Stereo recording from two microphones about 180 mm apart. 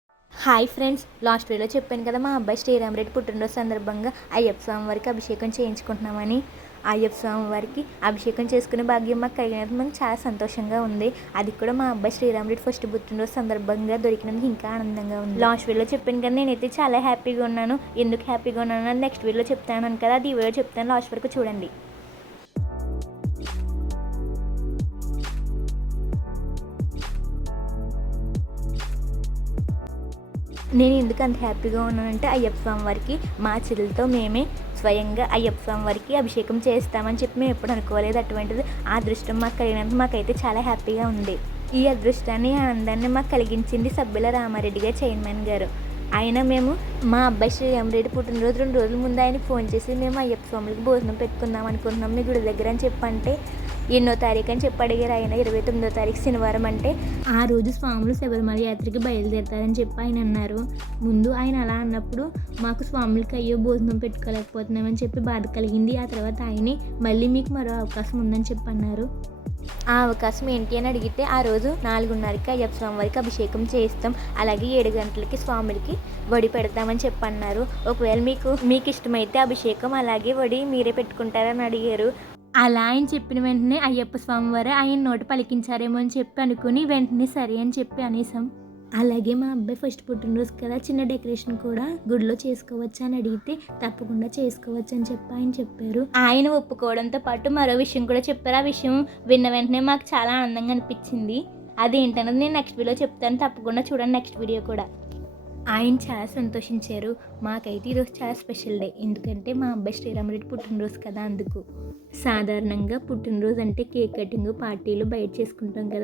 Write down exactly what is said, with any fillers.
Hi friends, last వీడియోలో చెప్పాను కదా మా అబ్బాయి శ్రీరామరెడ్డి పుట్టినరోజు సందర్భంగా అయ్యప్ప స్వామి వారికి అభిషేకం చేయించుకుంటున్నామని. అయ్యప్ప స్వామి వారికి అభిషేకం చేసుకునే భాగ్యం మాకు కలిగినందుకు మనకు చాలా సంతోషంగా ఉంది. అది కూడా మా అబ్బాయి శ్రీరామరెడ్డి ఫస్ట్ పుట్టినరోజు సందర్భంగా దొరికినందుకు ఇంకా ఆనందంగా ఉంది. లాస్ట్ వీడియోలో చెప్పాను కదా నేనైతే చాలా హ్యాపీగా ఉన్నాను. ఎందుకు హ్యాపీగా ఉన్నాను అని నెక్స్ట్ వీడియోలో చెప్తాను కదా, అది ఈ వీడియో చెప్తాను, లాస్ట్ వరకు చూడండి. నేను ఎందుకు అంత హ్యాపీగా ఉన్నానంటే అయ్యప్ప స్వామి వారికి మా చెల్లెలతో మేమే స్వయంగా అయ్యప్ప స్వామి వారికి అభిషేకం చేస్తామని చెప్పి మేము ఎప్పుడు అనుకోలేదు. అటువంటిది ఆ అదృష్టం మాకు కలిగినందుకు మాకైతే చాలా హ్యాపీగా ఉంది. ఈ అదృష్టాన్ని ఆనందాన్ని మాకు కలిగించింది సబ్బుల రామారెడ్డి గారు, చైర్మన్ గారు. ఆయన మేము మా అబ్బాయి శ్రీరామరెడ్డి పుట్టినరోజు రెండు రోజుల ముందు ఆయనకి ఫోన్ చేసి మేము అయ్యప్ప స్వాములకి భోజనం పెట్టుకుందాం అనుకుంటున్నాం మీ గుడి దగ్గర అని చెప్పంటే ఎన్నో తారీఖు అని చెప్పి అడిగారు. ఆయన ఇరవై తొమ్మిదో తారీఖు శనివారం అంటే ఆ రోజు స్వాములు శబరిమల యాత్రకి బయలుదేరుతారని చెప్పి ఆయన అన్నారు. ముందు ఆయన అలా అన్నప్పుడు మాకు స్వాములకి అయ్యో భోజనం పెట్టుకోలేకపోతున్నామని చెప్పి బాధ కలిగింది. ఆ తర్వాత ఆయనే మళ్ళీ మీకు మరో అవకాశం ఉందని చెప్పి అన్నారు. ఆ అవకాశం ఏంటి అని అడిగితే ఆ రోజు నాలుగున్నరకి అయ్యప్ప స్వామి వారికి అభిషేకం చేస్తాం, అలాగే ఏడు గంటలకి స్వాములకి వడి పెడతామని చెప్పన్నారు. ఒకవేళ మీకు మీకు ఇష్టమైతే అభిషేకం అలాగే వడి మీరే పెట్టుకుంటారని అడిగారు. అలా ఆయన చెప్పిన వెంటనే అయ్యప్ప స్వామి వారు ఆయన నోటి పలికించారేమో అని చెప్పి అనుకుని వెంటనే సరే అని చెప్పి అనేసాం. అలాగే మా అబ్బాయి ఫస్ట్ పుట్టినరోజు కదా చిన్న డెకరేషన్ కూడా గుడిలో చేసుకోవచ్చు అని అడిగితే తప్పకుండా చేసుకోవచ్చు అని చెప్పి ఆయన చెప్పారు. ఆయన ఒప్పుకోవడంతో పాటు మరో విషయం కూడా చెప్పారు. ఆ విషయం విన్న వెంటనే మాకు చాలా ఆనందంగా అనిపించింది. అదేంటన్నది నేను నెక్స్ట్ వీడియో చెప్తాను, తప్పకుండా చూడండి నెక్స్ట్ వీడియో కూడా. ఆయన చాలా సంతోషించారు. మాకైతే ఈరోజు చాలా స్పెషల్ డే, ఎందుకంటే మా అబ్బాయి శ్రీరామరెడ్డి పుట్టినరోజు కదా. అందుకు సాధారణంగా పుట్టినరోజు అంటే కేక్ కటింగ్, పార్టీలు బయట చేసుకుంటాం కదా.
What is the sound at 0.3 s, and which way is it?
A woman's voice, 20° right (ahead or behind).